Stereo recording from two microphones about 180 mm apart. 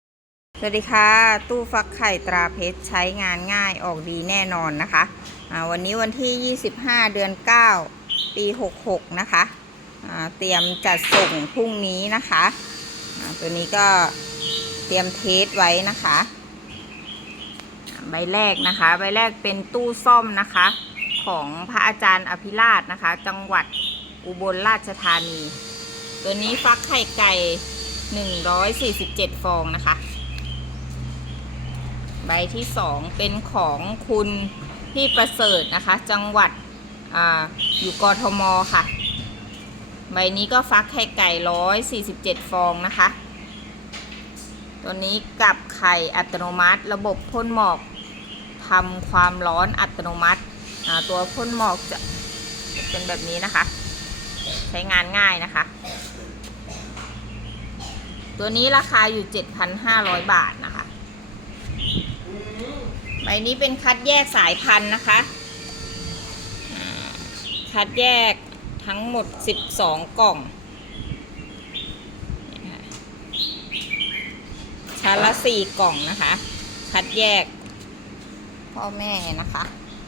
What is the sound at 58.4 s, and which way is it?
A woman's voice, 20° left (ahead or behind).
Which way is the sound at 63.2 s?
20° left (ahead or behind).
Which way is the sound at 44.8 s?
15° left (ahead or behind).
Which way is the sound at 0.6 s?
10° left (ahead or behind).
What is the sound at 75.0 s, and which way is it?
Speech, 35° left (ahead or behind).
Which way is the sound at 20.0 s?
15° left (ahead or behind).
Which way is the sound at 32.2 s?
25° left (ahead or behind).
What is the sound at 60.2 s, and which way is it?
Speech, 20° left (ahead or behind).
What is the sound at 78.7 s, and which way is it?
Speech, 20° left (ahead or behind).